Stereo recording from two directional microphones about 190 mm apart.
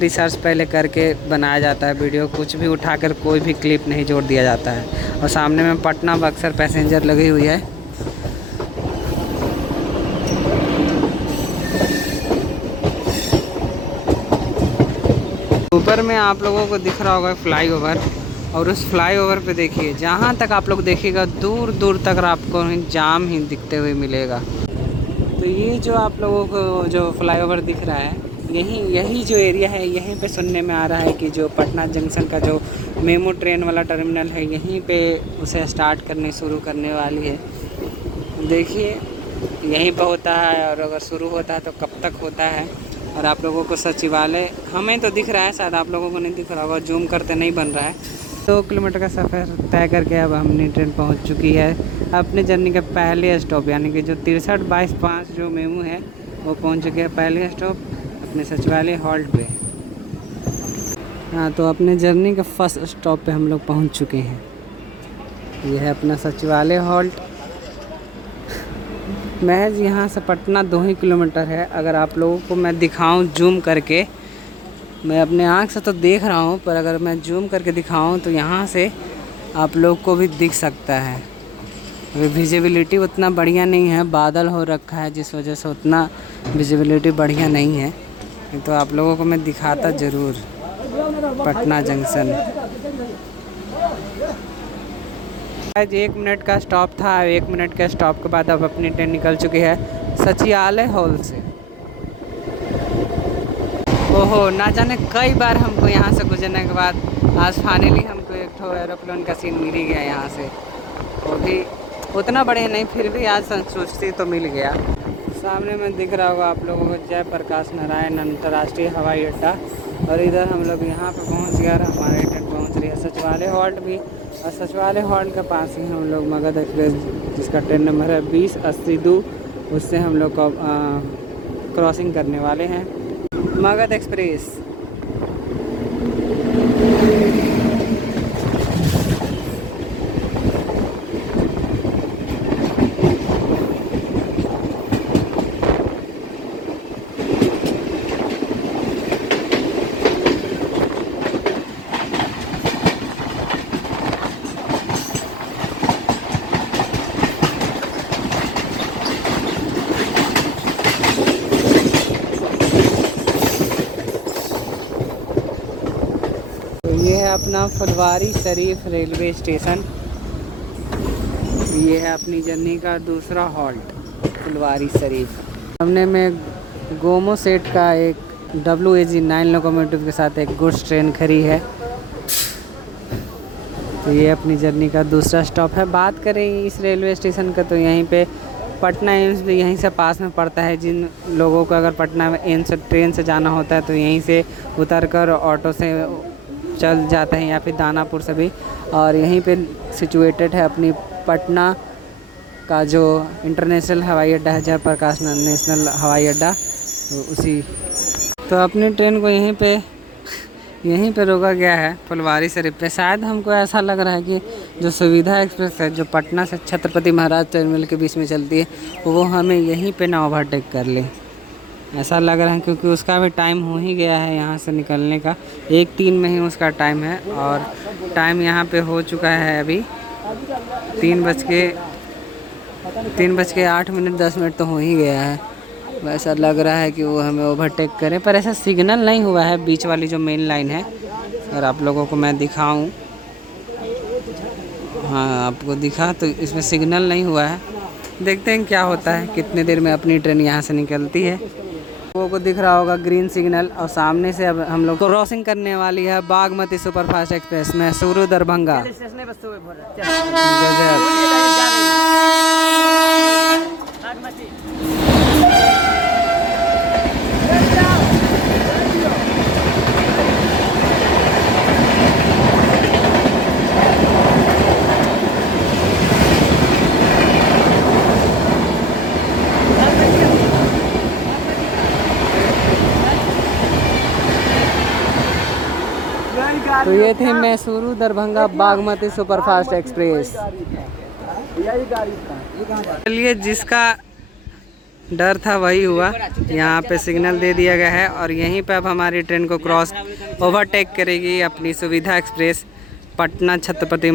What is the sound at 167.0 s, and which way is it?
Speech, 30° right (ahead or behind).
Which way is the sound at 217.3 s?
15° left (ahead or behind).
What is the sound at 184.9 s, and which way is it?
Speech, 40° right (ahead or behind).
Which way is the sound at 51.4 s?
50° right (ahead or behind).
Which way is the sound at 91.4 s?
25° left (ahead or behind).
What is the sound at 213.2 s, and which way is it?
Speech, 25° right (ahead or behind).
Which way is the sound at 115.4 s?
45° right (ahead or behind).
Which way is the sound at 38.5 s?
45° right (ahead or behind).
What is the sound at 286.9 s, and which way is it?
Speech, 25° right (ahead or behind).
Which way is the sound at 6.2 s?
5° right (ahead or behind).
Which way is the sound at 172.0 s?
50° right (ahead or behind).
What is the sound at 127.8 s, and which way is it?
Speech, 40° right (ahead or behind).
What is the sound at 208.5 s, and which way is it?
Speech, 25° right (ahead or behind).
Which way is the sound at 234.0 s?
15° left (ahead or behind).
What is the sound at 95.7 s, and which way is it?
Speech, 50° right (ahead or behind).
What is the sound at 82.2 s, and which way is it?
Speech, 20° left (ahead or behind).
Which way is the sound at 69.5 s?
15° right (ahead or behind).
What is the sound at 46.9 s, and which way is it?
Speech, 45° right (ahead or behind).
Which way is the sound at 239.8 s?
10° right (ahead or behind).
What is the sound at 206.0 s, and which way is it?
Speech, 35° right (ahead or behind).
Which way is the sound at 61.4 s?
25° right (ahead or behind).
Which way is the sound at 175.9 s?
30° right (ahead or behind).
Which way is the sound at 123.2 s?
40° right (ahead or behind).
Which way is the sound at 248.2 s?
10° right (ahead or behind).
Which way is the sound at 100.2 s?
50° right (ahead or behind).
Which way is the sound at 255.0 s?
45° left (ahead or behind).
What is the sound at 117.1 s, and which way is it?
Speech, 40° right (ahead or behind).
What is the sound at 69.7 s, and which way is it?
Speech, 30° right (ahead or behind).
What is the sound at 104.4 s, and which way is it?
Speech, 5° left (ahead or behind).